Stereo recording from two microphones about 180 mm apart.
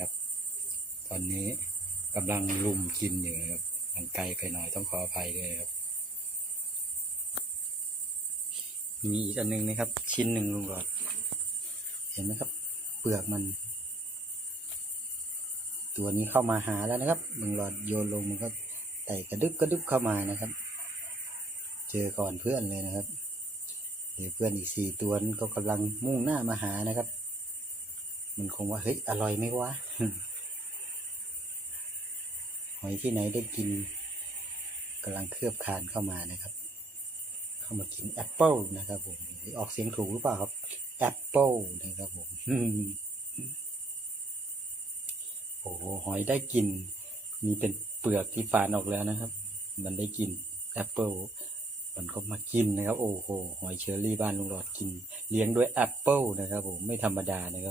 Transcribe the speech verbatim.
ครับตอนนี้กำลังลุมกินอยู่นะครับมันไกลไปหน่อยต้องขออภัยด้วยครับมีอีกอันนึงนะครับชิ้นหนึ่งลุงหลอดเห็นไหมครับเปลือกมันตัวนี้เข้ามาหาแล้วนะครับลุงหลอดโยนลงมันก็ไต่กระดึบกระดึบเข้ามานะครับเจอก่อนเพื่อนเลยนะครับเดี๋ยวเพื่อนอีกสี่ตัวนั้นก็กำลังมุ่งหน้ามาหานะครับมันคงว่าเฮ้ยอร่อยไหมวะ หอยที่ไหนได้กินกำลังเคลือบคานเข้ามานะครับเข้ามากินแอปเปิลนะครับผมออกเสียงถูกหรือเปล่าครับแอปเปิลนะครับผม โอ้หอยได้กินมีเป็นเปลือกที่ฝานออกแล้วนะครับมันได้กินแอปเปิลมันก็มากินนะครับโอ้โหหอยเชอรี่บ้านลุงหลอดกินเลี้ยงด้วยแอปเปิลนะครับผมไม่ธรรมดานะครับ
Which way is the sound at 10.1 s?
25° right (ahead or behind).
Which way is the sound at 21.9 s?
10° right (ahead or behind).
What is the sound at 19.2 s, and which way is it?
Speech, 10° right (ahead or behind).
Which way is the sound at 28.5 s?
10° right (ahead or behind).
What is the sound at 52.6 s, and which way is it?
Speech, 10° right (ahead or behind).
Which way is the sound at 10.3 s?
10° right (ahead or behind).